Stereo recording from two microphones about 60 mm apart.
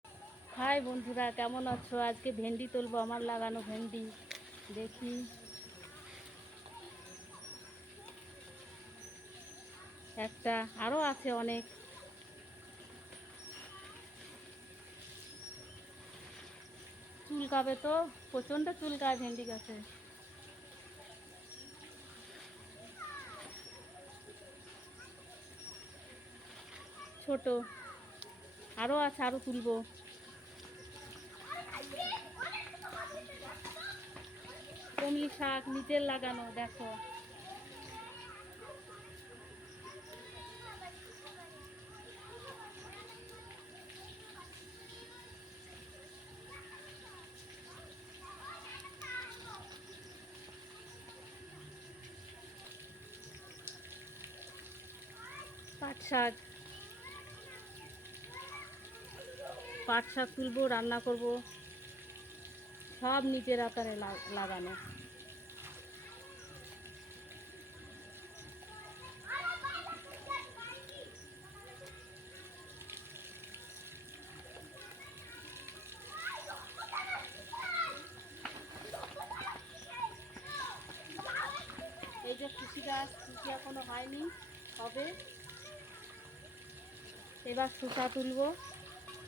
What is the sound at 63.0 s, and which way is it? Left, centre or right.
A child's voice, left.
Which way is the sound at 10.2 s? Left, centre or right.
Left.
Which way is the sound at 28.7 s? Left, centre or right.
Left.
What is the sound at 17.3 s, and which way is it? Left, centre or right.
Speech, left.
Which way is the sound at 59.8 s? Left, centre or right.
Left.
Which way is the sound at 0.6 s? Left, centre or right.
Left.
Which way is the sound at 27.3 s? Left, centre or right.
Left.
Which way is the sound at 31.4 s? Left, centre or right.
Left.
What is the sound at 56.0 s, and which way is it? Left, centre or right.
A child's voice, left.